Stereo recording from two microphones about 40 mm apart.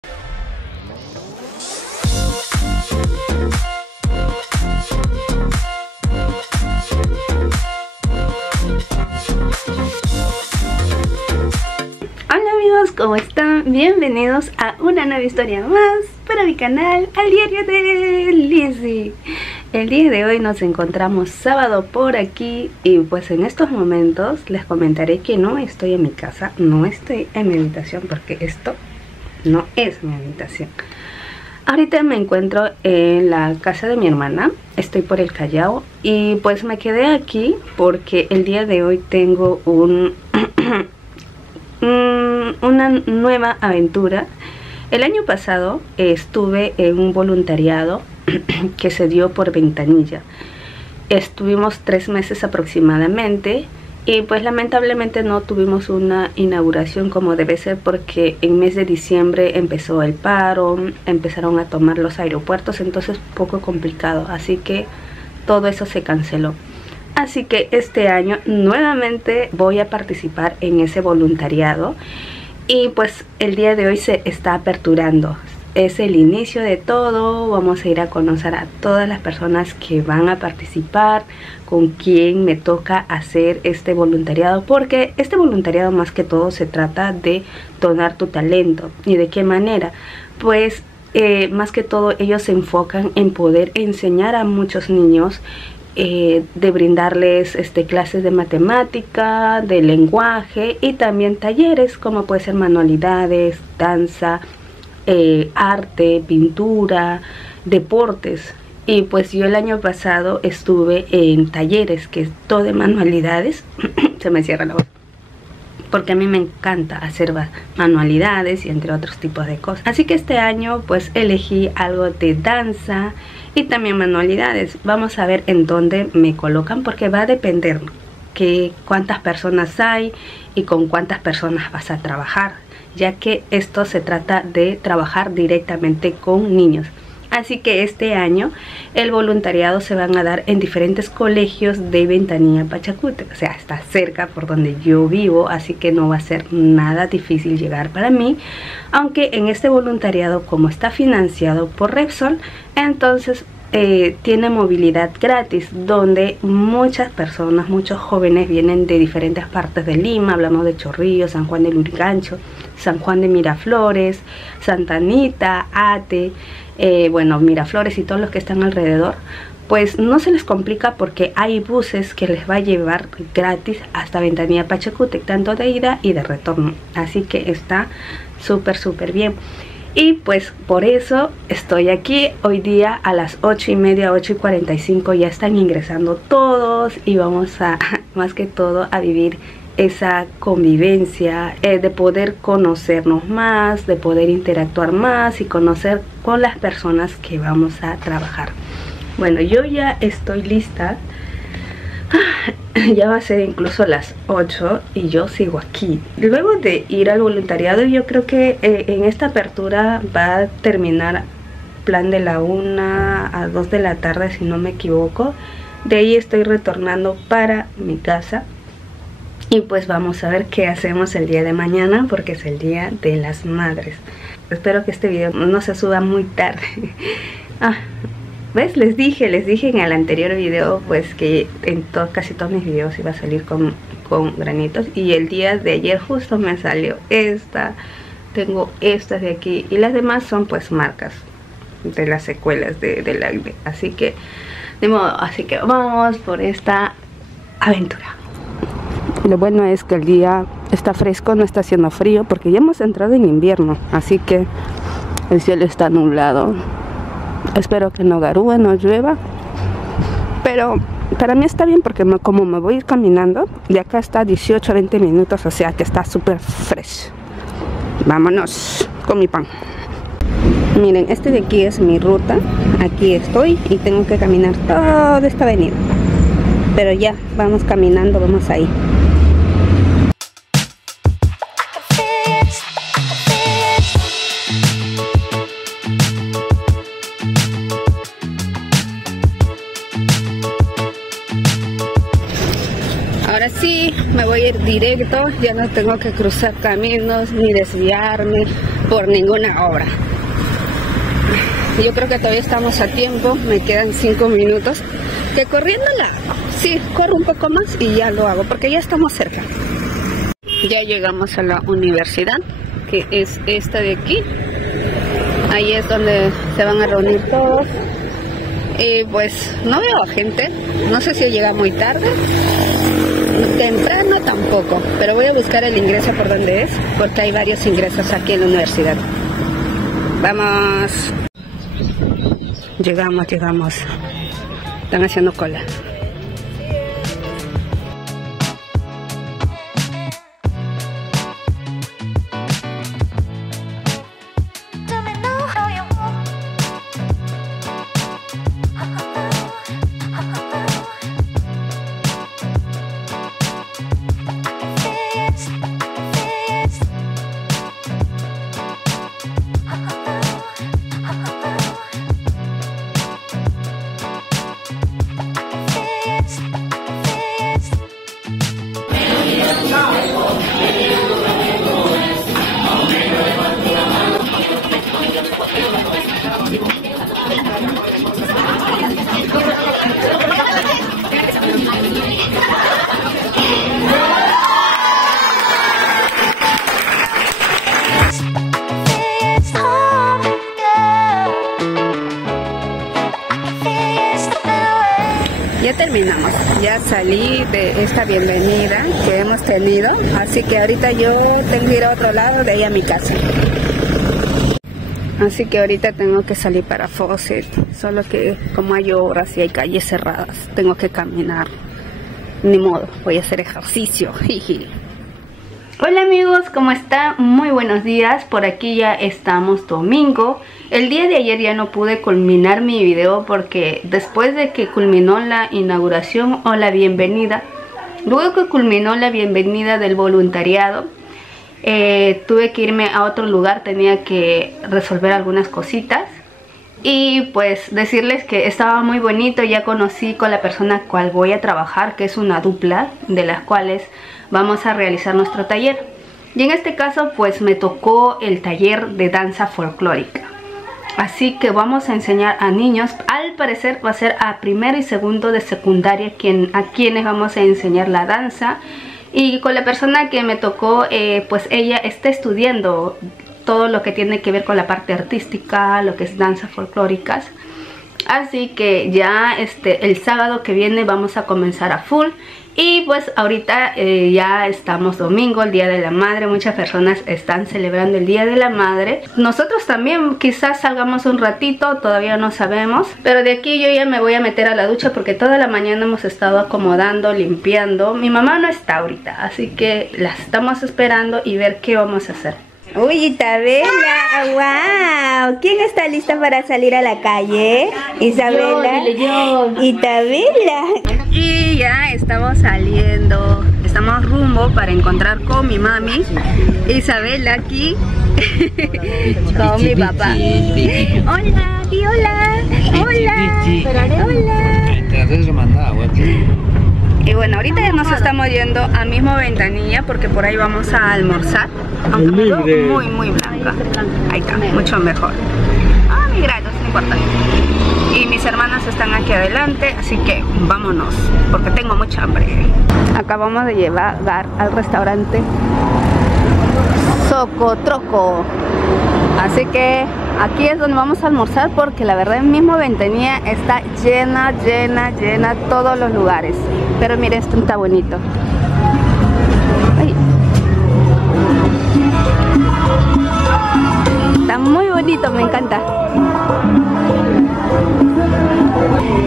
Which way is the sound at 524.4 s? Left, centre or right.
Centre.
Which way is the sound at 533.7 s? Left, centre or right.
Centre.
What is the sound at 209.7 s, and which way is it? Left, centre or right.
Speech, centre.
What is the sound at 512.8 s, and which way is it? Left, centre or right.
Speech, centre.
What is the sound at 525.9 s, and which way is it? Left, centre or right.
Vehicle, centre.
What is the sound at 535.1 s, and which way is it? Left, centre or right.
Speech, centre.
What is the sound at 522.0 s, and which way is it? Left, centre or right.
Speech, centre.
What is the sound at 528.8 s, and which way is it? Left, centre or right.
Speech, centre.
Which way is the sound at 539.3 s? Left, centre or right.
Centre.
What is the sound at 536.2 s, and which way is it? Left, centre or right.
Vehicle, centre.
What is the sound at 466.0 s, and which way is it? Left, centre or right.
Speech, centre.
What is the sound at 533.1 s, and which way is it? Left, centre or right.
Speech, right.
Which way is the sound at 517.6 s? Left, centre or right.
Centre.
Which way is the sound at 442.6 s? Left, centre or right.
Centre.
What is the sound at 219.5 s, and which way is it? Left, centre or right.
Speech, centre.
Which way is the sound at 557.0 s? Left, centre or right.
Centre.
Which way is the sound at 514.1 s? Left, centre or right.
Right.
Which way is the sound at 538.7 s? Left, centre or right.
Right.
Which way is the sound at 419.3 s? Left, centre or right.
Centre.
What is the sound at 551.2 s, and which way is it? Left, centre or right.
Music, centre.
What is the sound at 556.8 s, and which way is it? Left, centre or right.
Music, centre.